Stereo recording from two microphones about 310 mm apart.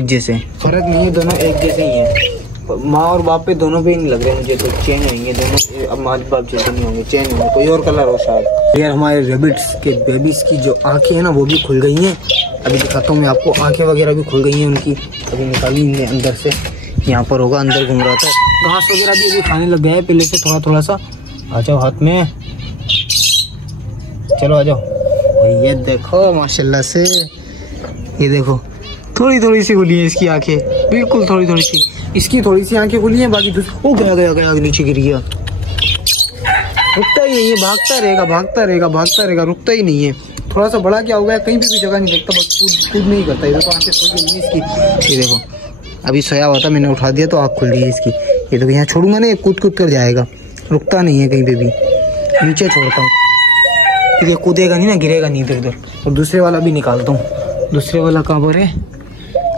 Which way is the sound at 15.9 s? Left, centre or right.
Right.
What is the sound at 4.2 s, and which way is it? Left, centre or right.
Speech, right.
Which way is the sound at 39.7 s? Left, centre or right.
Centre.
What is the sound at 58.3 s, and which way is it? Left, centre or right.
Speech, right.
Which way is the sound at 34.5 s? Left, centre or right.
Centre.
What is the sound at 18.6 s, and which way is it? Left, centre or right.
Speech, centre.